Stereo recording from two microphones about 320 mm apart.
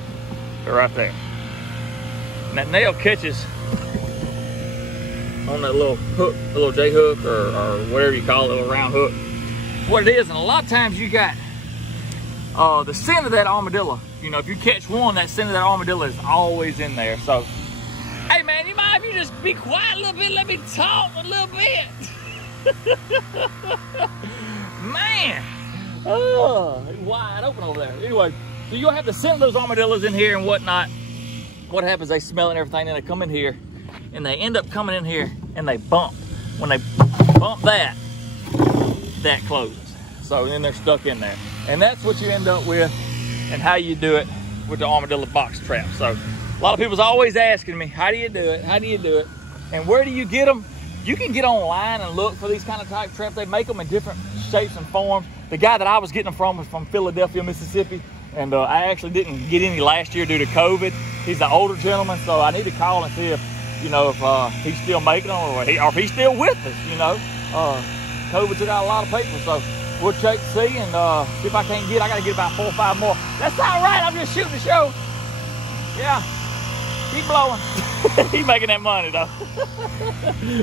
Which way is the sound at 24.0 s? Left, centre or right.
Centre.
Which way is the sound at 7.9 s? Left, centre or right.
Centre.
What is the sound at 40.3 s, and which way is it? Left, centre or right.
Speech, centre.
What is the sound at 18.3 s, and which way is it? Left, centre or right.
Music, centre.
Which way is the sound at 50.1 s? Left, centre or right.
Centre.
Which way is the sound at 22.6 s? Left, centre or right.
Left.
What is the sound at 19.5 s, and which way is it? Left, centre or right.
Speech, centre.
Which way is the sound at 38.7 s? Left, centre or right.
Right.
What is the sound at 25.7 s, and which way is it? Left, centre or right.
Speech, centre.